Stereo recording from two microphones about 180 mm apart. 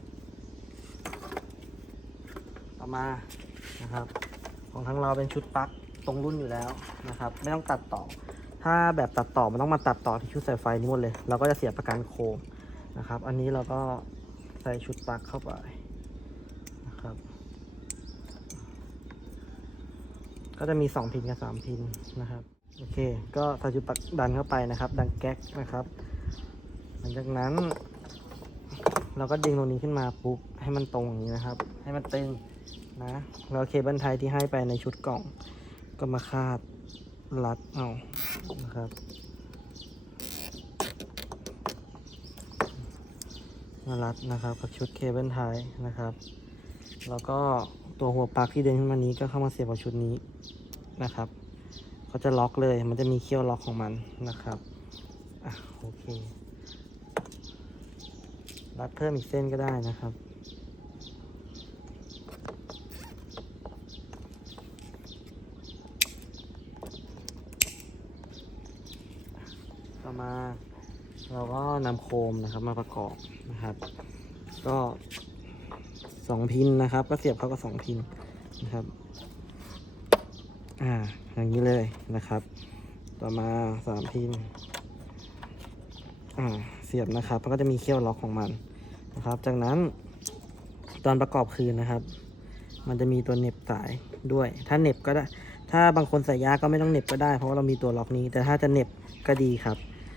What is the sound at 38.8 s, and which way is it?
Speech, 15° left (ahead or behind).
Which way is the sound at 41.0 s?
Centre (ahead or behind).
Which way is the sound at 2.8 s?
Centre (ahead or behind).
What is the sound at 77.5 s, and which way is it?
Speech, centre (ahead or behind).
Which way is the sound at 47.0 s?
Centre (ahead or behind).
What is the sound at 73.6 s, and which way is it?
Speech, centre (ahead or behind).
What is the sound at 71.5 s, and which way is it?
Speech, 15° left (ahead or behind).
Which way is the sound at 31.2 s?
20° left (ahead or behind).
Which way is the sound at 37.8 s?
Centre (ahead or behind).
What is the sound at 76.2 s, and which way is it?
Speech, 15° left (ahead or behind).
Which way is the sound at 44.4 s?
15° left (ahead or behind).